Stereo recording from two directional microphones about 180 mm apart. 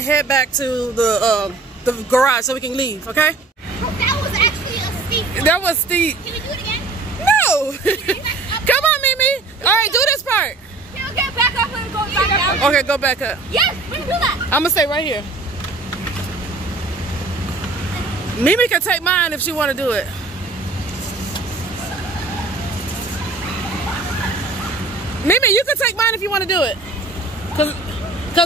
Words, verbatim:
Head back to the uh, the garage so we can leave, okay? Oh, that was actually a steep one. That was steep. Can we do it again? No. Come on, Mimi. All right, do this part. Can we get back up and go back down? Okay, go back up. Yes, we can do that. I'm gonna stay right here. Mimi can take mine if she want to do it. Mimi, you can take mine if you want to do it. Cause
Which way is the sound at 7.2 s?
10° left (ahead or behind).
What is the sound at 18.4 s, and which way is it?
Speech, 10° left (ahead or behind).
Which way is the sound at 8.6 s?
10° left (ahead or behind).